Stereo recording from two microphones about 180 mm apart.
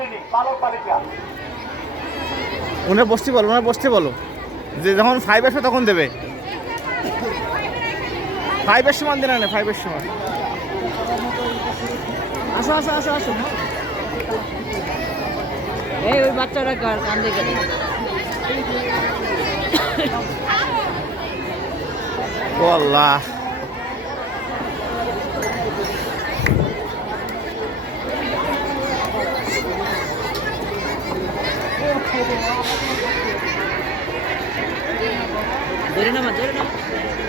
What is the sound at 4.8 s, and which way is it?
A man's voice, 10° right (ahead or behind).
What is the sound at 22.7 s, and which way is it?
Speech, 15° right (ahead or behind).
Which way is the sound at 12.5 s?
15° left (ahead or behind).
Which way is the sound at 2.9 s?
20° right (ahead or behind).